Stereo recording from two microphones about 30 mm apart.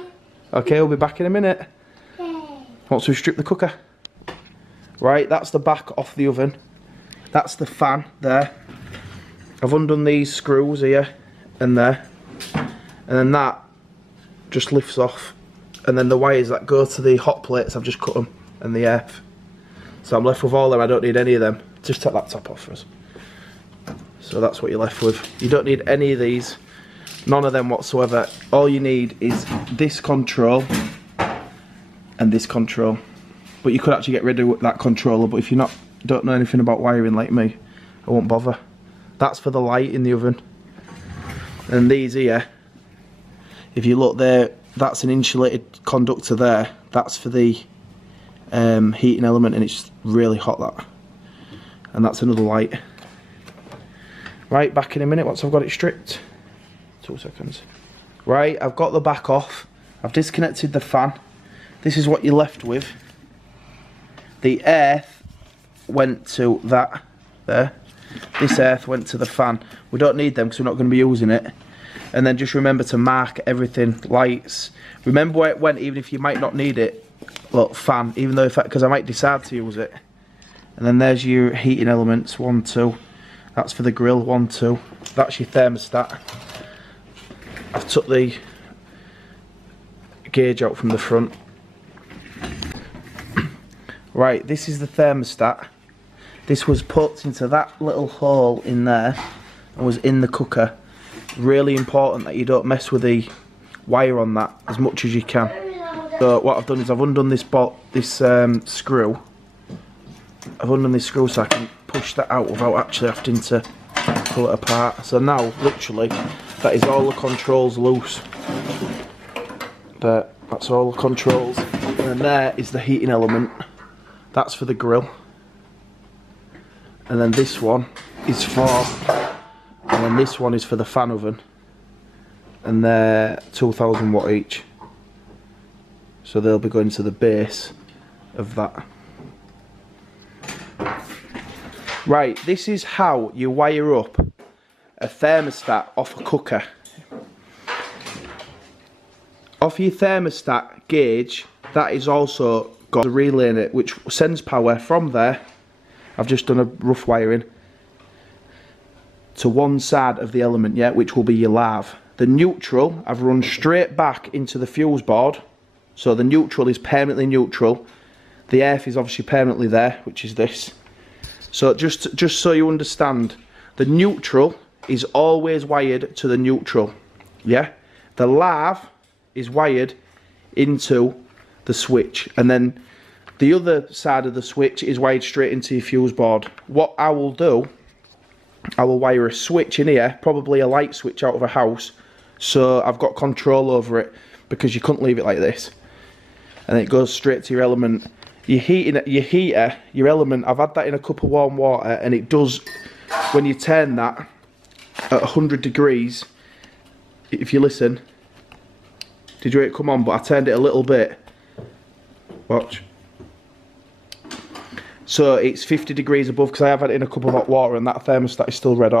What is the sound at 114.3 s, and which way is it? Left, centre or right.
Speech, centre.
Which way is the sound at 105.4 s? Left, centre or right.
Centre.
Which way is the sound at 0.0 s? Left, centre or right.
Centre.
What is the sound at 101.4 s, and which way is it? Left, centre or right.
Speech, centre.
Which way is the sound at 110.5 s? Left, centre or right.
Centre.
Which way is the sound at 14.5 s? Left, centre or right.
Centre.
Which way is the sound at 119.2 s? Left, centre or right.
Centre.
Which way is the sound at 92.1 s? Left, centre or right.
Centre.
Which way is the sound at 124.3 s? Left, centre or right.
Centre.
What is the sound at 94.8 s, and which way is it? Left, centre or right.
Speech, centre.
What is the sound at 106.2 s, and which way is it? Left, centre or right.
Speech, centre.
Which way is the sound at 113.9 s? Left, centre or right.
Left.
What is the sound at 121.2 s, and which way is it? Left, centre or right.
Speech, centre.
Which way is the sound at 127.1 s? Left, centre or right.
Centre.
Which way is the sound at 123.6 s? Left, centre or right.
Centre.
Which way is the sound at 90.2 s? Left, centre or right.
Centre.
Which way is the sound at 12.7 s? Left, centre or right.
Centre.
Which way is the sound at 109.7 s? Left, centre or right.
Right.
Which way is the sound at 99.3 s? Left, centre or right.
Centre.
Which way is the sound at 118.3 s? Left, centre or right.
Centre.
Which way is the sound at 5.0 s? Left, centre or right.
Centre.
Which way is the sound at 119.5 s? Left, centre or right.
Centre.